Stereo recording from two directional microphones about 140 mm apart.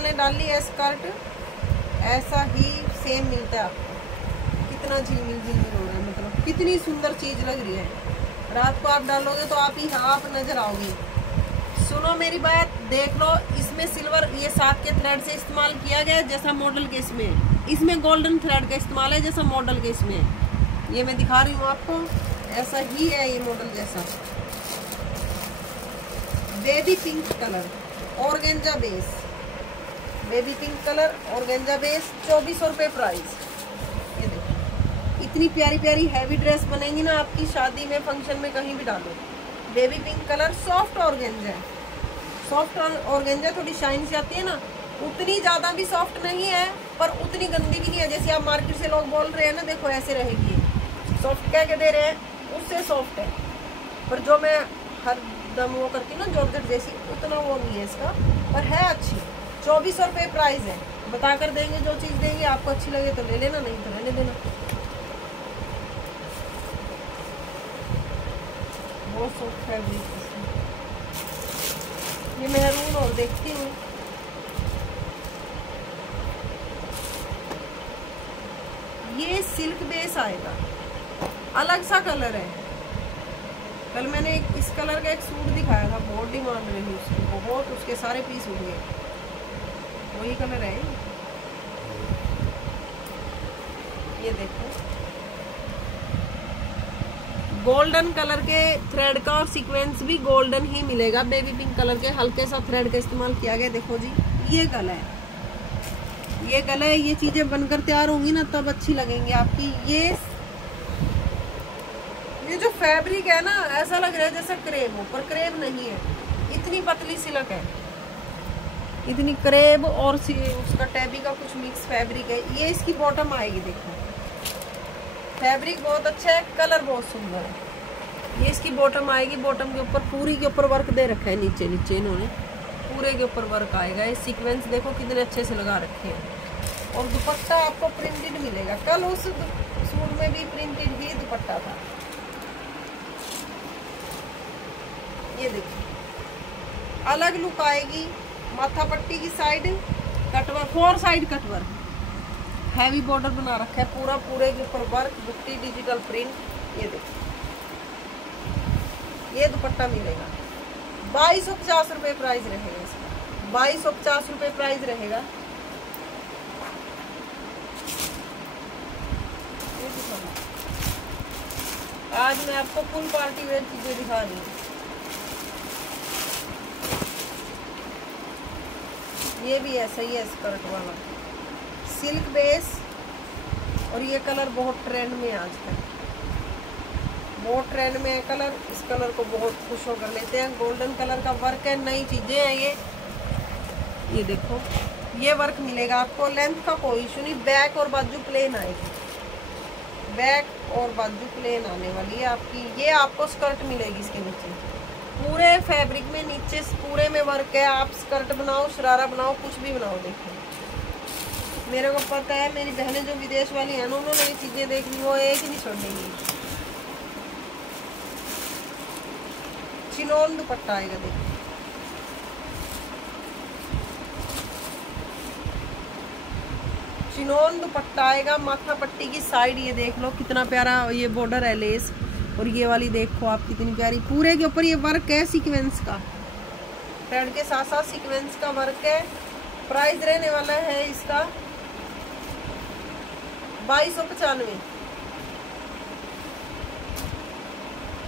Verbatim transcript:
मैंने डाल ली है स्कर्ट, ऐसा ही सेम मिलता है आपको। कितना झिलमिल झिलमिल हो रहा है, मतलब कितनी सुंदर चीज लग रही है। रात को आप डालोगे तो आप ही आप नजर आओगे। सुनो मेरी बात, देख लो, इसमें सिल्वर ये साग के थ्रेड से इस्तेमाल किया गया जैसा मॉडल के इसमें इसमें गोल्डन थ्रेड का इस्तेमाल है जैसा मॉडल के इसमें। ये मैं दिखा रही हूँ आपको, ऐसा ही है ये मॉडल जैसा। Baby pink colour organza base, baby pink colour organza base, चौबीस सौ रुपये प्राइस। ये देखो इतनी प्यारी प्यारी हैवी ड्रेस बनेंगी ना आपकी शादी में, फंक्शन में, कहीं भी डालो। Baby pink colour, soft organza है। सॉफ्ट ऑर्गेंजा थोड़ी शाइन से आती है ना, उतनी ज़्यादा भी सॉफ्ट नहीं है पर उतनी गंदी भी नहीं है जैसे आप मार्केट से लोग बोल रहे हैं ना। देखो ऐसे रहेगी, सॉफ्ट क्या क्या दे रहे हैं, उससे सॉफ्ट है। पर जो मैं हर दम वो करती हूँ ना जॉर्जेट जैसी, उतना वो नहीं है इसका, पर है अच्छी। चौबीस सौ रुपये प्राइस है। बता कर देंगे, जो चीज़ देंगे आपको अच्छी लगे तो ले लेना, नहीं तो रहने देना। बहुत सॉफ्ट फैब्रिक। ये मेहरून और देखती हूँ, ये सिल्क बेस आएगा, अलग सा कलर है। कल मैंने एक इस कलर का एक सूट दिखाया था, बहुत डिमांड रही उसकी, बहुत, उसके सारे पीस हो गए। वही कलर है ये, देखो गोल्डन कलर के थ्रेड का और सीक्वेंस भी गोल्डन ही मिलेगा। बेबी पिंक कलर के हल्के सा थ्रेड का इस्तेमाल किया गया। देखो जी ये गला है, ये गला है। ये चीजें बनकर तैयार होंगी ना तब अच्छी लगेंगी आपकी। ये ये जो फैब्रिक है ना, ऐसा लग रहा है जैसा क्रेप हो, पर क्रेप नहीं है। इतनी पतली सिल्क है, इतनी क्रेप और उसका टैबी का कुछ मिक्स फैब्रिक है। ये इसकी बॉटम आएगी। देखो फैब्रिक बहुत अच्छा है, कलर बहुत सुंदर है। ये इसकी बॉटम आएगी। बॉटम के ऊपर पूरी के ऊपर वर्क दे रखा है, नीचे नीचे इन्होंने पूरे के ऊपर वर्क आएगा। ये सीक्वेंस देखो कितने अच्छे से लगा रखे हैं। और दुपट्टा आपको प्रिंटेड मिलेगा। कल उस सूट में भी प्रिंटेड ही दुपट्टा था। ये देखिए अलग लुक आएगी। माथा पट्टी की side कटवर, four side कटवर, heavy border बना रखा है पूरा, पूरे के ऊपर वर्क, बुट्टी, डिजिटल प्रिंट। ये देखिए ये दुपट्टा मिलेगा। बाईस सौ पचास रुपये प्राइस रहेगा इसका। बाईस सौ पचास रुपये प्राइस रहेगा। आज मैं आपको फुल पार्टी वेयर चीजें दिखा रही हूँ। ये भी ऐसा ही है स्कर्ट वाला, सिल्क बेस, और ये कलर बहुत ट्रेंड में आजकल, बहुत ट्रेंड में है कलर। इस कलर को बहुत खुश होकर लेते हैं। गोल्डन कलर का वर्क है, नई चीजें हैं ये। ये देखो ये वर्क मिलेगा आपको। लेंथ का कोई इशू नहीं। बैक और बाजू प्लेन आएगी, बैक और बाजू प्लेन आने वाली है आपकी। ये आपको स्कर्ट मिलेगी इसके नीचे, पूरे फैब्रिक में नीचे पूरे में वर्क है। आप स्कर्ट बनाओ, शरारा बनाओ, कुछ भी बनाओ। देखो मेरे को पता है, मेरी बहनें जो विदेश वाली हैं उन्होंने ये चीजें देखनी, वो एक ही नहीं छोड़ेंगी। चिनोन दुपट्टा आएगा। देखो चिनोन दुपट्टा आएगा। माथा पट्टी की साइड ये देख लो कितना प्यारा ये बॉर्डर है, लेस, और ये वाली देखो आप कितनी प्यारी। पूरे के ऊपर ये वर्क है सीक्वेंस का, थ्रेड के साथ साथ सीक्वेंस का वर्क है। प्राइस रहने वाला है इसका बाईस सौ पचानवे।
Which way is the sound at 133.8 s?
30° left (ahead or behind).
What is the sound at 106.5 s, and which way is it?
Speech, 10° left (ahead or behind).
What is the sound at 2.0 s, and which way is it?
Speech, 15° left (ahead or behind).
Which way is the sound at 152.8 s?
25° left (ahead or behind).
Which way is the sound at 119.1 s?
20° left (ahead or behind).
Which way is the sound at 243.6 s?
15° left (ahead or behind).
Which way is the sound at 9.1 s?
35° left (ahead or behind).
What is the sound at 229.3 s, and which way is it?
Speech, 10° right (ahead or behind).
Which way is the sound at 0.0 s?
15° left (ahead or behind).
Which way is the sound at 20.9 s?
35° left (ahead or behind).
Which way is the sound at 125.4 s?
10° left (ahead or behind).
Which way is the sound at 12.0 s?
30° left (ahead or behind).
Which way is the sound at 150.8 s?
10° left (ahead or behind).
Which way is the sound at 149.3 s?
5° left (ahead or behind).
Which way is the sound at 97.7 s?
10° left (ahead or behind).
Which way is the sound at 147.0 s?
5° left (ahead or behind).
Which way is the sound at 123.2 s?
15° left (ahead or behind).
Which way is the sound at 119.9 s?
5° left (ahead or behind).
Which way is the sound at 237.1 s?
Centre (ahead or behind).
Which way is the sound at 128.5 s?
15° left (ahead or behind).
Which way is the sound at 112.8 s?
10° left (ahead or behind).